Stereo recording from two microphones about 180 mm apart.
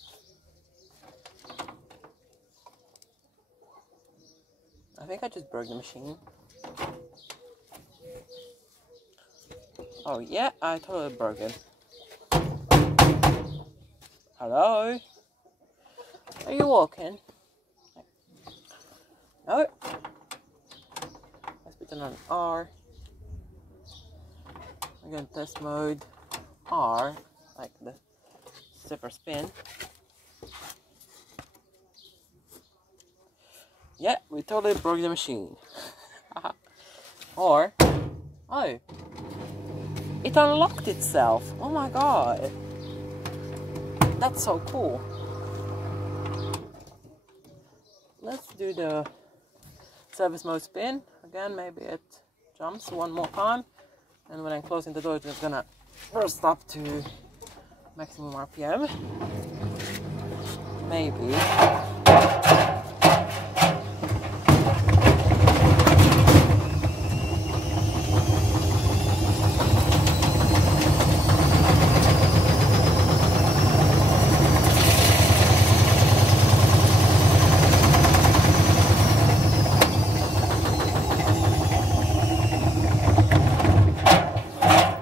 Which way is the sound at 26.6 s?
5° right (ahead or behind).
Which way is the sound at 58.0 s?
5° right (ahead or behind).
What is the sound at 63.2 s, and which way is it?
Music, 5° right (ahead or behind).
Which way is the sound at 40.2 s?
10° right (ahead or behind).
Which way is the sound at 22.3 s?
20° left (ahead or behind).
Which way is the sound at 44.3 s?
Centre (ahead or behind).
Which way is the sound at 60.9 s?
5° right (ahead or behind).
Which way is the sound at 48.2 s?
5° right (ahead or behind).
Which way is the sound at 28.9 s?
Centre (ahead or behind).